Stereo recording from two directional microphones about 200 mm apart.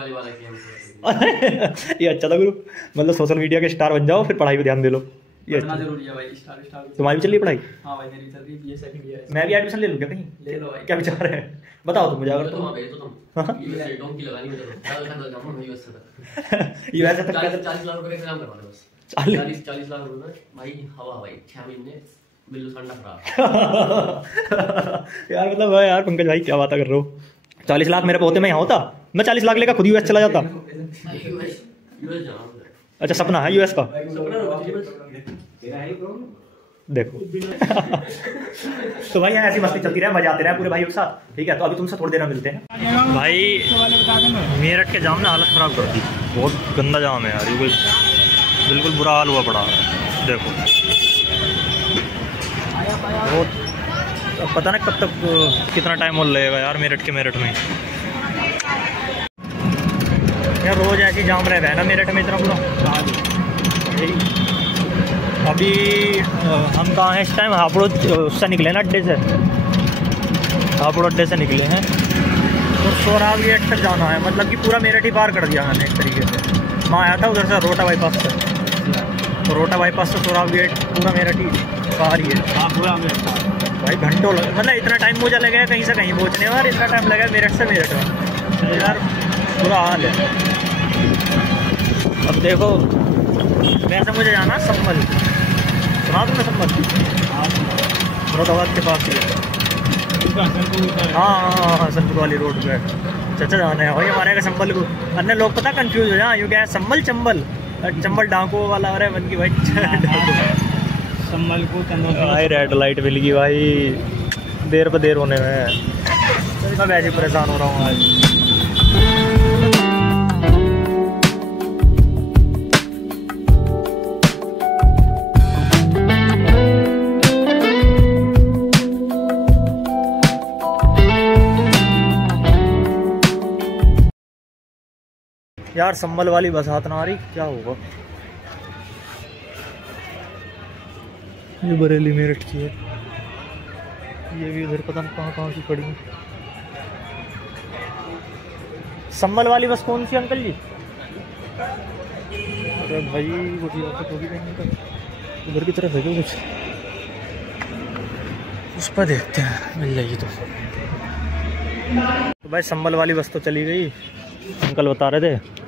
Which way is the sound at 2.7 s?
15° left (ahead or behind).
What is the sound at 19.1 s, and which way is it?
A man's voice, 10° right (ahead or behind).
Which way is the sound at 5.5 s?
10° left (ahead or behind).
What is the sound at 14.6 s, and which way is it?
A man's voice, 5° right (ahead or behind).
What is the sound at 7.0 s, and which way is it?
A man's voice, 5° left (ahead or behind).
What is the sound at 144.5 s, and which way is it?
Speech, centre (ahead or behind).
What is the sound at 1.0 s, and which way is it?
A man's voice, centre (ahead or behind).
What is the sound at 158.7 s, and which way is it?
Speech, 5° right (ahead or behind).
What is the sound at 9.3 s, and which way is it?
A man's voice, 5° right (ahead or behind).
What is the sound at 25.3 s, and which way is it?
A man's voice, 20° right (ahead or behind).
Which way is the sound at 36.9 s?
5° left (ahead or behind).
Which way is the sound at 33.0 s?
Centre (ahead or behind).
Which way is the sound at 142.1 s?
55° right (ahead or behind).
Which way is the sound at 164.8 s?
5° left (ahead or behind).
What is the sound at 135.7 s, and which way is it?
Speech, 15° right (ahead or behind).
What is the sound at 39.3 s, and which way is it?
A man's voice, 10° right (ahead or behind).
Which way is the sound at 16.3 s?
15° right (ahead or behind).